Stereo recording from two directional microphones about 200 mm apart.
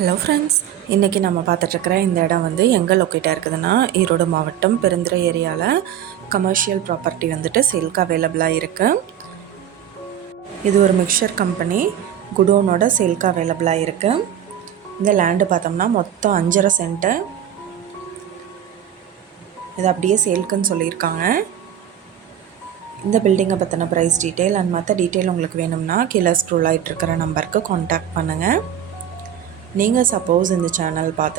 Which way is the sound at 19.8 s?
35° right (ahead or behind).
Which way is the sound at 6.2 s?
45° right (ahead or behind).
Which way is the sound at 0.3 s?
55° right (ahead or behind).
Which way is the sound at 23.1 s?
35° right (ahead or behind).